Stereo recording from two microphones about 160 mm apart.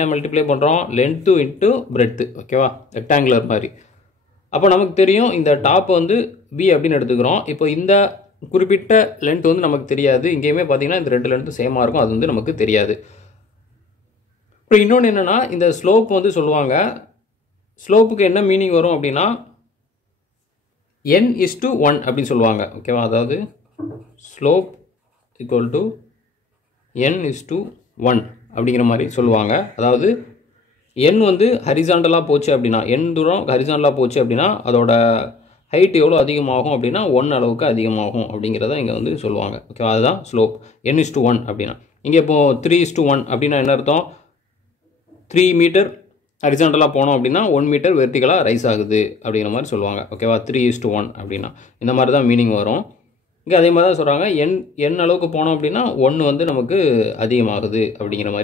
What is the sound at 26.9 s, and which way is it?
Speech, 50° left (ahead or behind).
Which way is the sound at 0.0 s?
45° left (ahead or behind).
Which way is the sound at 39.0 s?
40° left (ahead or behind).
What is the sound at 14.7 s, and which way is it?
Speech, 50° left (ahead or behind).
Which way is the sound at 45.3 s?
45° left (ahead or behind).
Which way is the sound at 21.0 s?
65° left (ahead or behind).